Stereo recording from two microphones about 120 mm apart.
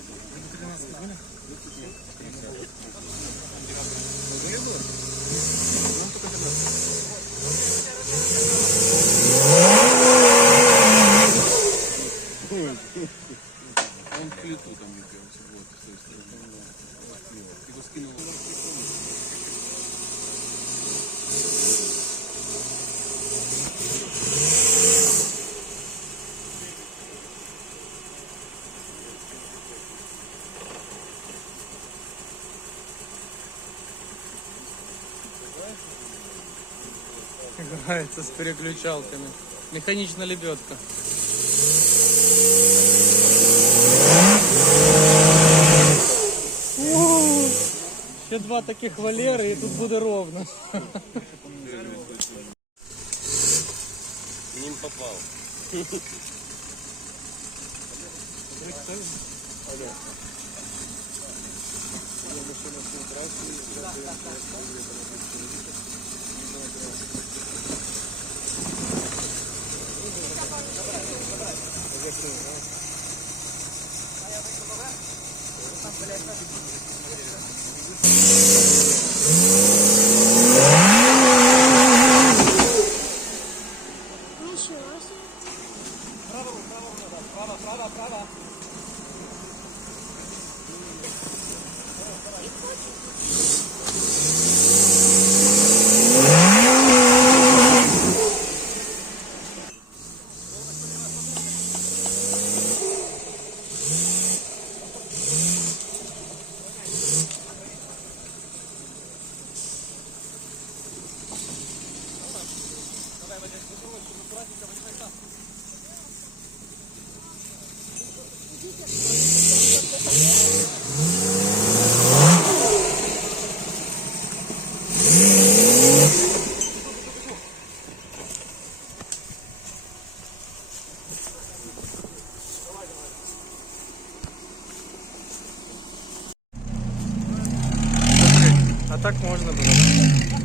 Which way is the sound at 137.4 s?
90° left.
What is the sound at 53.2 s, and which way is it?
Vehicle, centre (ahead or behind).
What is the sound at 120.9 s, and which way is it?
Vehicle, 30° left (ahead or behind).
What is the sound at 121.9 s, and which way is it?
Vehicle, 35° left (ahead or behind).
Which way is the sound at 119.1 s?
65° left (ahead or behind).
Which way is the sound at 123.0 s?
65° left (ahead or behind).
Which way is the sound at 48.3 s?
55° left (ahead or behind).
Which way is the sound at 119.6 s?
50° left (ahead or behind).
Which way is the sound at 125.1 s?
15° left (ahead or behind).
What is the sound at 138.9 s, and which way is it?
Vehicle, 20° left (ahead or behind).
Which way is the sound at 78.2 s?
Centre (ahead or behind).